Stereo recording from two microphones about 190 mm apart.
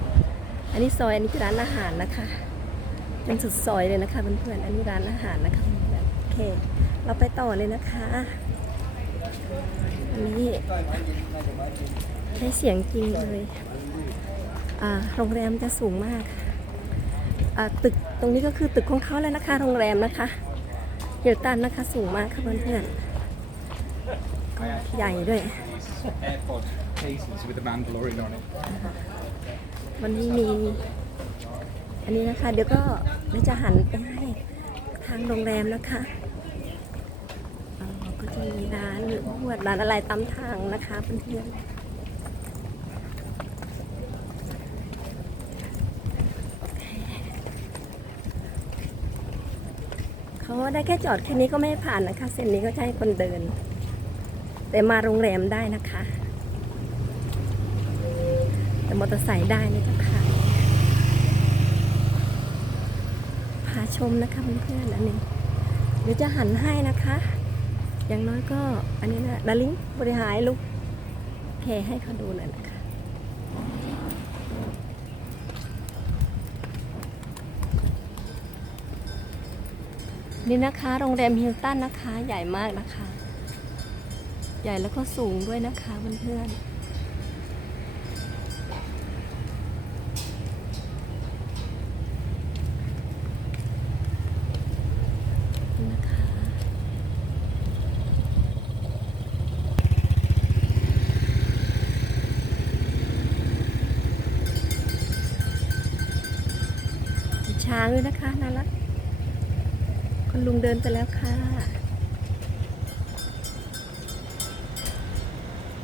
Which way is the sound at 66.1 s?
15° right (ahead or behind).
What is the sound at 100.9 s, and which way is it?
Vehicle, 55° left (ahead or behind).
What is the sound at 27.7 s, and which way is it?
Speech, 60° right (ahead or behind).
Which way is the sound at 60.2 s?
30° right (ahead or behind).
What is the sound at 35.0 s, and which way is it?
Speech, 10° right (ahead or behind).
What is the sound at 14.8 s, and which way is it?
Speech, 15° right (ahead or behind).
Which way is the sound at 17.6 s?
15° right (ahead or behind).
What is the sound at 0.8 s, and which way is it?
Speech, 5° right (ahead or behind).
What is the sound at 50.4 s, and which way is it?
Speech, 10° right (ahead or behind).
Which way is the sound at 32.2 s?
15° right (ahead or behind).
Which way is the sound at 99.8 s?
35° left (ahead or behind).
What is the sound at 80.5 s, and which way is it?
A woman's voice, 5° right (ahead or behind).